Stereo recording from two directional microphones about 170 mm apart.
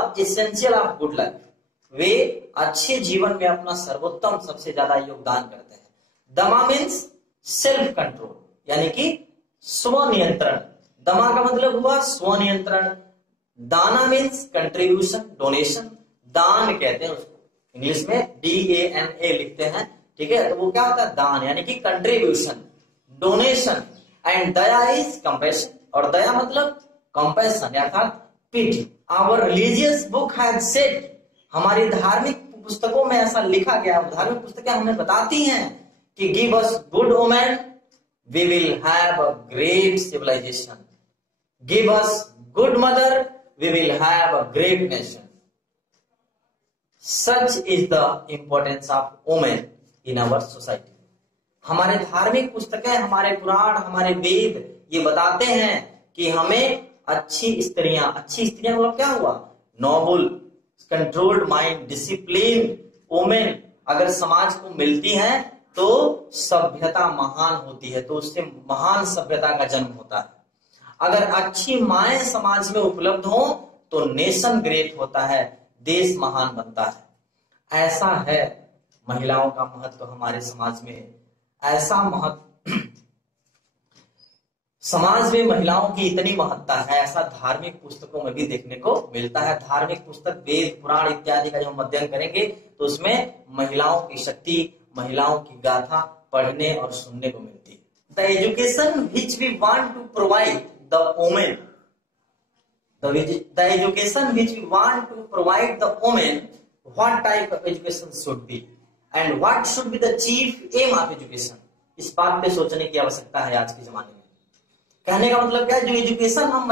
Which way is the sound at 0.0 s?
20° right (ahead or behind).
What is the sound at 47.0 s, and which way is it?
A man's voice, 15° right (ahead or behind).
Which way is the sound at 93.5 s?
15° right (ahead or behind).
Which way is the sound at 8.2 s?
25° right (ahead or behind).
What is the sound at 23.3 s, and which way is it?
A man's voice, 15° right (ahead or behind).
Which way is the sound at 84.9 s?
15° right (ahead or behind).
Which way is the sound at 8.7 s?
15° right (ahead or behind).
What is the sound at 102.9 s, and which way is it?
A man's voice, 15° right (ahead or behind).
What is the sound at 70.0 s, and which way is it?
A man's voice, 15° right (ahead or behind).